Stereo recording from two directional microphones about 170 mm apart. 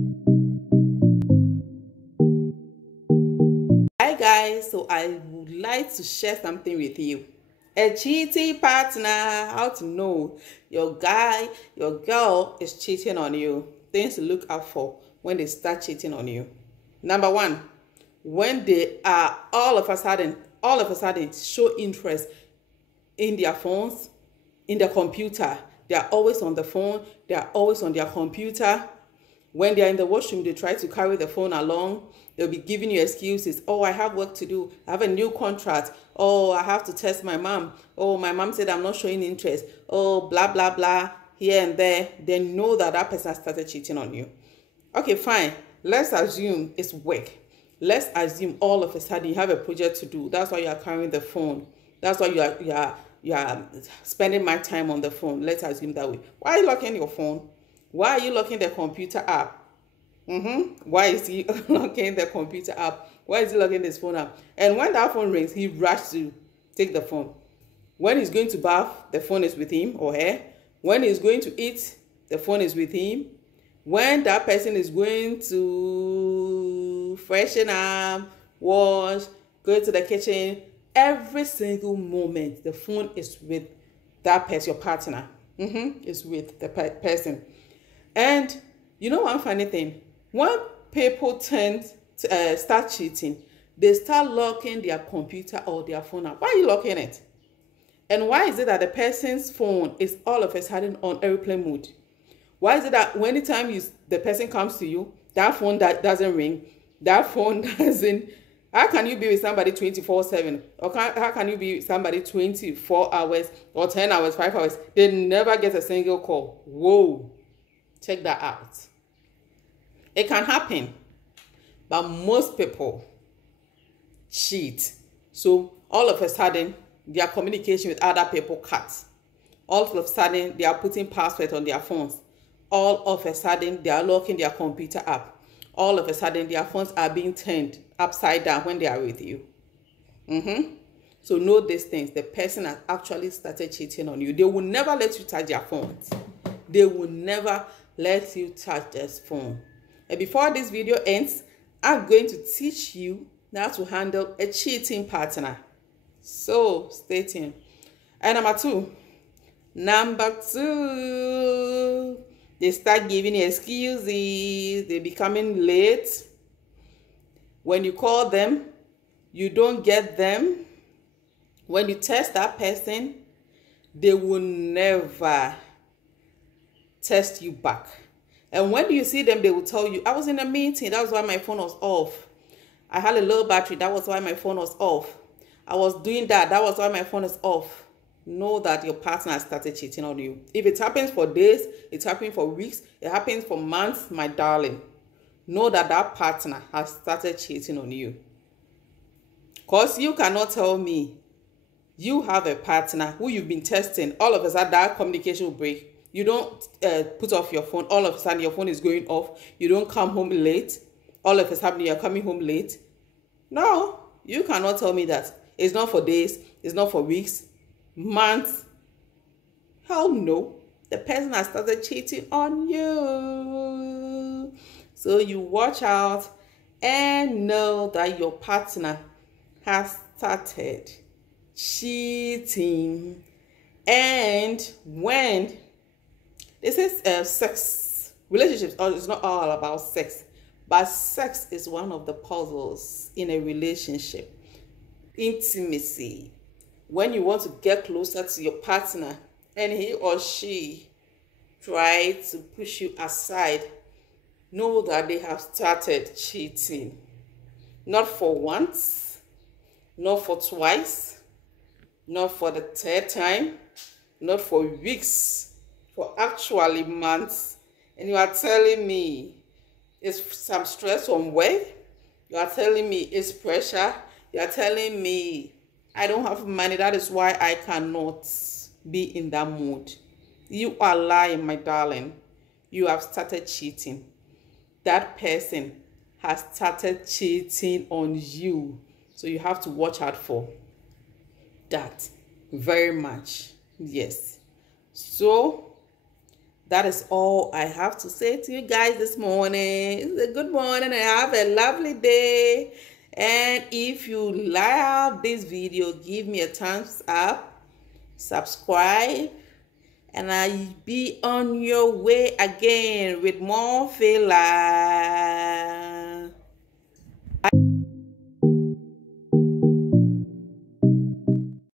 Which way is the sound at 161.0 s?
5° right (ahead or behind).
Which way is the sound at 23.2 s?
5° right (ahead or behind).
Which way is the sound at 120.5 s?
60° left (ahead or behind).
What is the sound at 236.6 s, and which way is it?
Speech, 5° right (ahead or behind).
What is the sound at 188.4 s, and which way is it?
Speech, 5° right (ahead or behind).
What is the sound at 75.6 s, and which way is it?
Mantra, 25° left (ahead or behind).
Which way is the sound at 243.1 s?
5° right (ahead or behind).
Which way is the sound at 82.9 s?
10° right (ahead or behind).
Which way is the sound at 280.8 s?
5° right (ahead or behind).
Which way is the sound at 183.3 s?
10° right (ahead or behind).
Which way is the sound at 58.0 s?
5° right (ahead or behind).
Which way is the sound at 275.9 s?
5° right (ahead or behind).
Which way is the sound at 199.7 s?
5° right (ahead or behind).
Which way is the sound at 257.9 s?
5° right (ahead or behind).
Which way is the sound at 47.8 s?
5° right (ahead or behind).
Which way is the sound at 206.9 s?
5° right (ahead or behind).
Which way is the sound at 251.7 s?
5° right (ahead or behind).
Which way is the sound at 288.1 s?
5° right (ahead or behind).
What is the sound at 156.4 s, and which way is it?
Speech, 5° right (ahead or behind).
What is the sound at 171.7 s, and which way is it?
A woman's voice, 5° right (ahead or behind).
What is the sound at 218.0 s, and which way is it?
Speech, 5° right (ahead or behind).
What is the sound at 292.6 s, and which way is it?
Speech, 5° right (ahead or behind).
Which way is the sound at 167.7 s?
5° right (ahead or behind).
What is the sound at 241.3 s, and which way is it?
A woman's voice, 50° left (ahead or behind).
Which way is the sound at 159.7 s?
Centre (ahead or behind).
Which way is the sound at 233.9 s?
Centre (ahead or behind).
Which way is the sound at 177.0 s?
5° right (ahead or behind).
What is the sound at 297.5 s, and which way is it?
Speech, 5° right (ahead or behind).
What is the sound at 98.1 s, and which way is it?
A woman's voice, 5° right (ahead or behind).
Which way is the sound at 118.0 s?
5° right (ahead or behind).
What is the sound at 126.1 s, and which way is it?
Speech, 5° right (ahead or behind).